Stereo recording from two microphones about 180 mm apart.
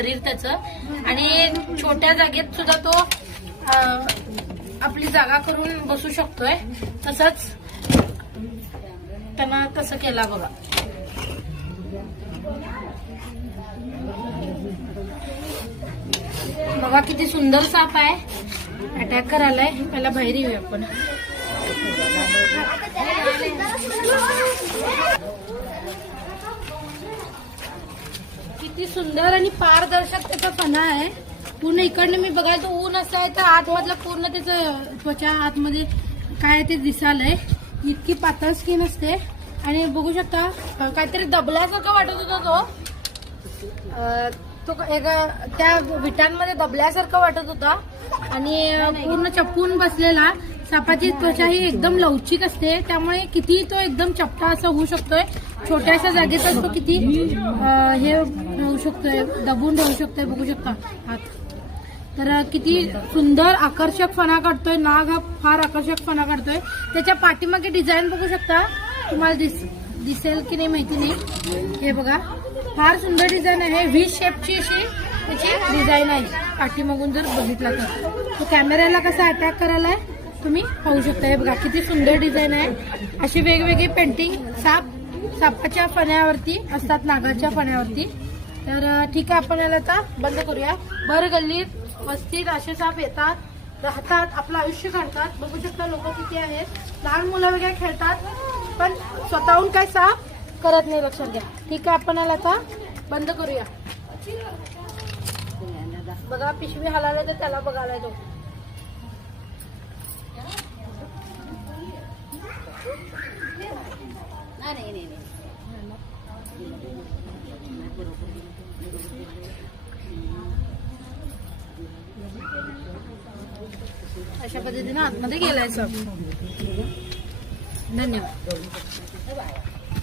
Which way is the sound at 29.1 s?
35° right (ahead or behind).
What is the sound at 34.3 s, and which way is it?
Speech, 40° right (ahead or behind).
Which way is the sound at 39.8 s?
40° right (ahead or behind).